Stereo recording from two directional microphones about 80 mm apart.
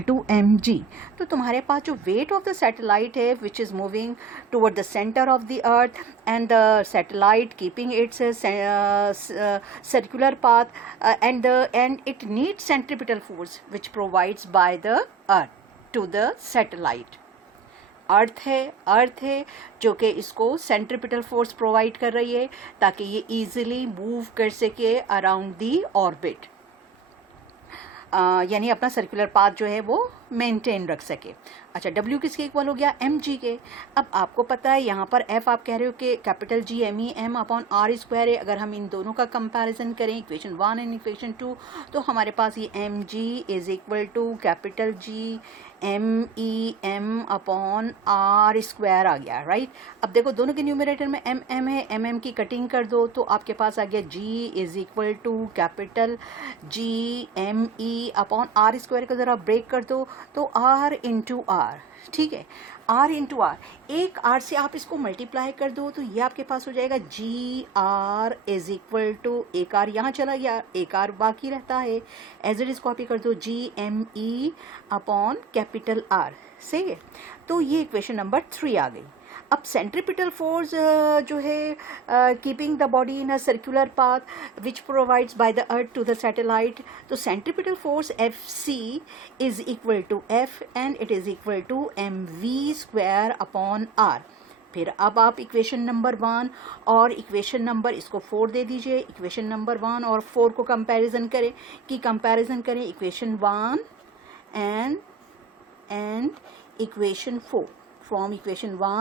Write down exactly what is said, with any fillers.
To M G. तो तुम्हारे पास जो वेट ऑफ द सैटेलाइट है which is moving toward the centre of the earth and the satellite keeping it's circular path and and it needs centripetal force which provides by the earth to the satellite. अर्थ है अर्थ है जो कि इसको centripetal force provide कर रही है ताकि ये इजीली मूव कर सके अराउंड दी ऑर्बिट, यानी अपना सर्कुलर पाथ जो है वो मेंटेन रख सके। अच्छा, W किसके इक्वल हो गया? एम जी के। अब आपको पता है यहाँ पर F आप कह रहे हो कि capital G M E M upon are square है। अगर हम इन दोनों का कंपैरिजन करें equation one and equation two, तो हमारे पास ये M G is equal to capital G M E M upon are square आ गया, राइट। अब देखो दोनों के न्यूमरेटर में एम एम है, एम एम की कटिंग कर दो तो आपके पास आ गया जी is equal to capital G M E upon are square को ज़रा ब्रेक कर दो तो आर इंटू आर, ठीक है, आर इंटू आर। एक आर से आप इसको मल्टीप्लाई कर दो तो ये आपके पास हो जाएगा जी आर इज इक्वल टू, एक आर यहाँ चला गया, एक आर बाकी रहता है, एज इट इज कॉपी कर दो G M E upon capital R, सही है। तो ये इक्वेशन नंबर थ्री आ गई। अब सेंट्रीपिटल फोर्स जो है keeping the body in a circular path which provides by the earth to the satellite, तो centripetal force F C is equal to F and it is equal to M we square upon are. फिर अब आप equation number one और equation number इसको four दे दीजिए, equation number one और four को comparison करें कि कंपैरिजन करें equation one and and equation four, from equation one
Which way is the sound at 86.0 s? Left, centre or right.
Right.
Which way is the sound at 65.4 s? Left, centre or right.
Right.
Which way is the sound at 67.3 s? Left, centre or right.
Right.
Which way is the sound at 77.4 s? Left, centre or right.
Right.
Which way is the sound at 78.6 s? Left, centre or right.
Right.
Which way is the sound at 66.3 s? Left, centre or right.
Right.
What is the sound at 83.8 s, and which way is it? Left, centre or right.
A woman's voice, right.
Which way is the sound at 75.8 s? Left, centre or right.
Right.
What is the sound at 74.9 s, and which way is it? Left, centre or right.
Speech, right.